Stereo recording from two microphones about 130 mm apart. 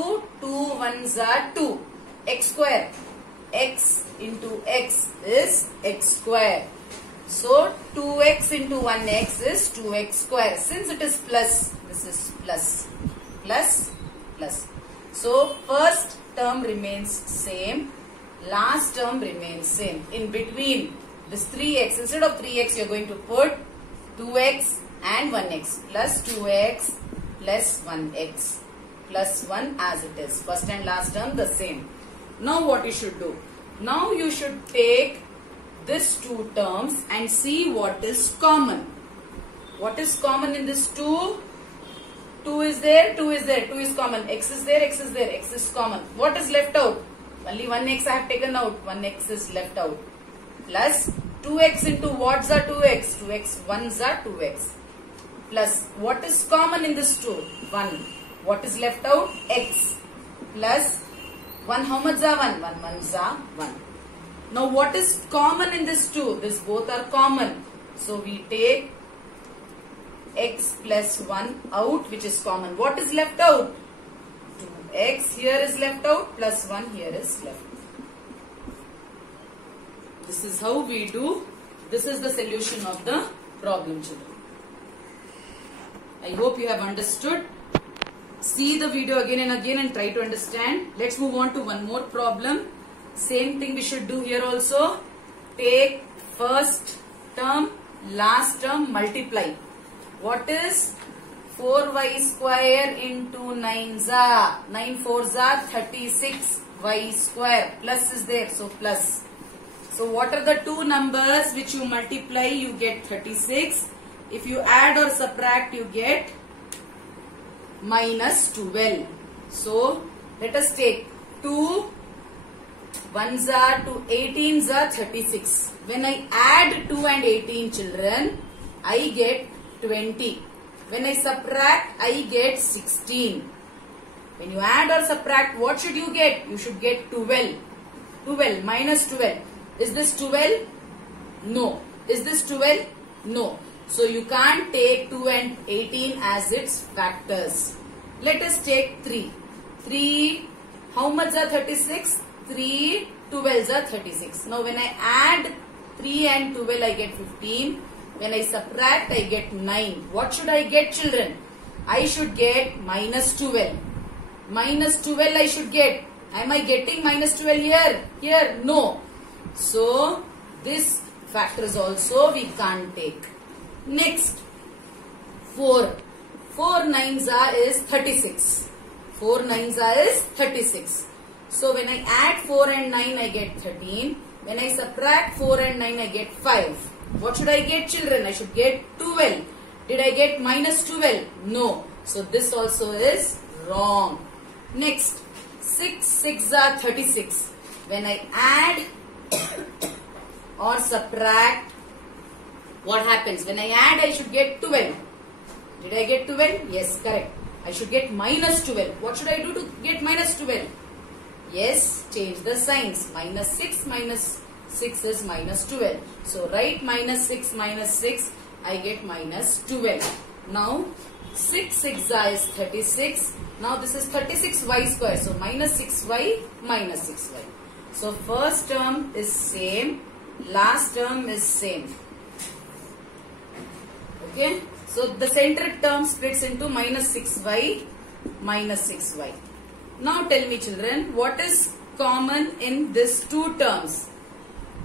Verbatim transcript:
two ones are two. X square. X into x is x square. So two x into one x is two x square. Since it is plus, this is plus. Plus, plus. So first term remains same. Last term remains same. In between this three x, instead of three x you are going to put two x and one x. Plus two x plus one x. Plus one as it is. First and last term the same. Now what you should do? Now you should take these two terms and see what is common. What is common in this two? two is there, two is there, two is common. X is there, x is there, x is common. What is left out? Only one x I have taken out. one x is left out. Plus two x into what's are two x? two x, ones are two x. Plus what is common in this two? one. What is left out? X. Plus one, how much are one? one ones are one. Now what is common in this two? This both are common. So we take x plus one out, which is common. What is left out? two x here is left out, plus one here is left. This is how we do. This is the solution of the problem, children. I hope you have understood. See the video again and again and try to understand. Let's move on to one more problem. Same thing we should do here also. Take first term, last term, multiply. What is four y square into nine za? nine fours are thirty-six y square. Plus is there, so plus. So what are the two numbers which you multiply? You get thirty-six. If you add or subtract, you get minus twelve. So let us take two ones are to eighteens are thirty-six. When I add two and eighteen, children, I get twenty. When I subtract, I get sixteen. When you add or subtract, what should you get? You should get twelve. twelve minus twelve. Is this twelve? No. Is this twelve? No. So you can't take two and eighteen as its factors. Let us take three. three, how much are thirty-six? three twelves are thirty-six. Now when I add three and twelve, I get fifteen. When I subtract, I get nine. What should I get, children? I should get minus twelve. Minus twelve I should get. Am I getting minus twelve here? Here? No. So this factors also we can't take. Next, four. four nines are is thirty-six. four nines are is thirty-six. So when I add four and nine, I get thirteen. When I subtract four and nine, I get five. What should I get, children? I should get twelve. Did I get minus twelve? No. So this also is wrong. Next, six, six are thirty-six. When I add or subtract, what happens? When I add, I should get twelve. Did I get twelve? Yes, correct. I should get minus twelve. What should I do to get minus twelve? Yes, change the signs. Minus six minus six is minus twelve. So write minus six minus six, I get minus twelve. Now six six is thirty-six. Now this is thirty-six y square. So minus six y minus six y. So first term is same, last term is same. Okay. So the centered term splits into minus six y minus six y. Now tell me, children, what is common in these two terms?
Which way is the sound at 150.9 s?
20° left (ahead or behind).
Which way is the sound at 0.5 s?
10° left (ahead or behind).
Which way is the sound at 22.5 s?
5° left (ahead or behind).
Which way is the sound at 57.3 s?
10° left (ahead or behind).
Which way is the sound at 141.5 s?
30° left (ahead or behind).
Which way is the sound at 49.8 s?
10° left (ahead or behind).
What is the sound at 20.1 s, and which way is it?
A woman's voice, 5° left (ahead or behind).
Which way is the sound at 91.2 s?
35° left (ahead or behind).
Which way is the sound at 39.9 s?
5° left (ahead or behind).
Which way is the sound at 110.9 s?
40° left (ahead or behind).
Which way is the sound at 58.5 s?
10° left (ahead or behind).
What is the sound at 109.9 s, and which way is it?
A woman's voice, 15° left (ahead or behind).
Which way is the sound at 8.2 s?
5° left (ahead or behind).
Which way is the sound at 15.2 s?
Centre (ahead or behind).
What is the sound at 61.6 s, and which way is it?
A woman's voice, 10° left (ahead or behind).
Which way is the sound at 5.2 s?
15° left (ahead or behind).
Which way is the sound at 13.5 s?
5° left (ahead or behind).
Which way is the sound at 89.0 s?
30° left (ahead or behind).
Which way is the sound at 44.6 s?
5° left (ahead or behind).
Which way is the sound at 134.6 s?
25° left (ahead or behind).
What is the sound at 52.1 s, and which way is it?
A woman's voice, 5° left (ahead or behind).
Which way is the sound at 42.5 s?
5° left (ahead or behind).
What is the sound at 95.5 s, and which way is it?
A woman's voice, 10° left (ahead or behind).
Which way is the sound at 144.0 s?
30° left (ahead or behind).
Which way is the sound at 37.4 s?
40° left (ahead or behind).